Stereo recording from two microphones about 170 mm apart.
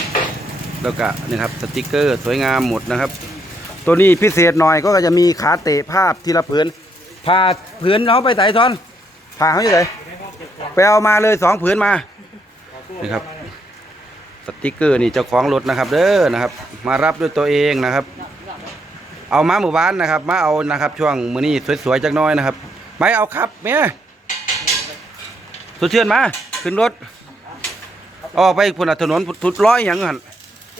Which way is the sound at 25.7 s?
Centre (ahead or behind).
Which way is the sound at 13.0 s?
5° right (ahead or behind).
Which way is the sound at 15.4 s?
Centre (ahead or behind).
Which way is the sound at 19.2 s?
Centre (ahead or behind).